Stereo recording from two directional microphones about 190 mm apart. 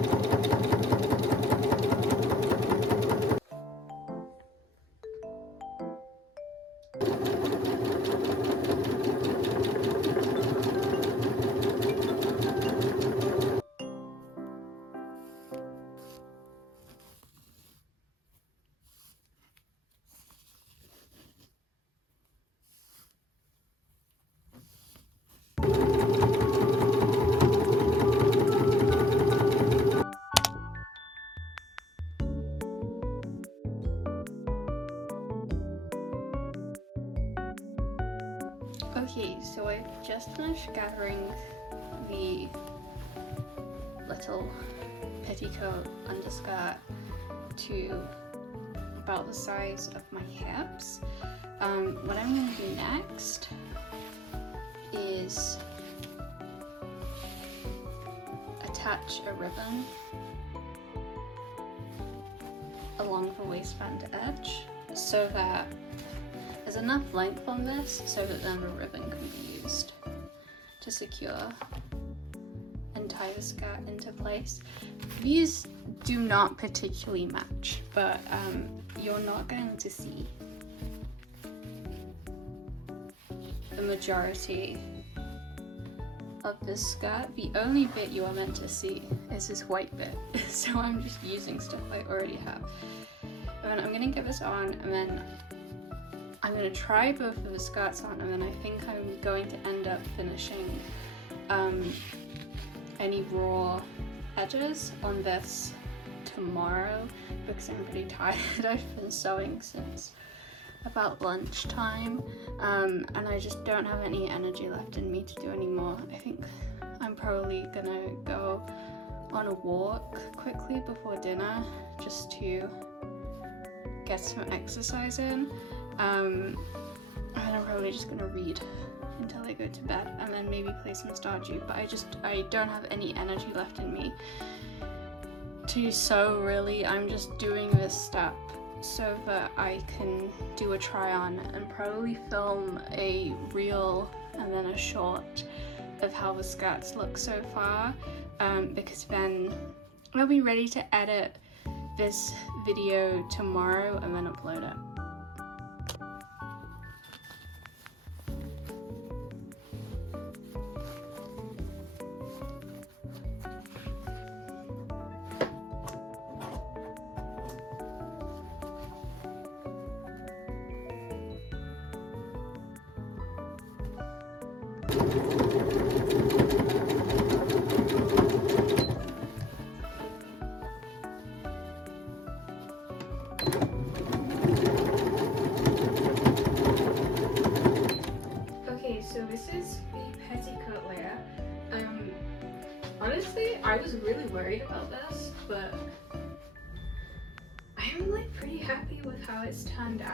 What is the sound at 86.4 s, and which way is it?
Speech, 20° right (ahead or behind).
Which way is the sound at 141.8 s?
10° right (ahead or behind).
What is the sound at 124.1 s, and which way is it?
Speech, 25° right (ahead or behind).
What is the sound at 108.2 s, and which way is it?
Speech, 35° right (ahead or behind).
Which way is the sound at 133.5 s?
30° right (ahead or behind).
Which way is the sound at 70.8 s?
25° right (ahead or behind).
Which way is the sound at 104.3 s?
35° right (ahead or behind).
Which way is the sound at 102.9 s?
30° right (ahead or behind).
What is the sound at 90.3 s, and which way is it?
Speech, 30° right (ahead or behind).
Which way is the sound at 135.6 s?
35° right (ahead or behind).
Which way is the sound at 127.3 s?
35° right (ahead or behind).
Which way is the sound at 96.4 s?
30° right (ahead or behind).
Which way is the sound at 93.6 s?
30° right (ahead or behind).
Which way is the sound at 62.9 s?
30° right (ahead or behind).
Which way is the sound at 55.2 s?
Centre (ahead or behind).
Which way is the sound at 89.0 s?
15° right (ahead or behind).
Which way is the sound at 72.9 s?
25° right (ahead or behind).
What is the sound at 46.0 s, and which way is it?
Speech, 30° right (ahead or behind).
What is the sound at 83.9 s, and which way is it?
Speech, 35° right (ahead or behind).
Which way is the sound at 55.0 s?
25° right (ahead or behind).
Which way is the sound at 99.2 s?
30° right (ahead or behind).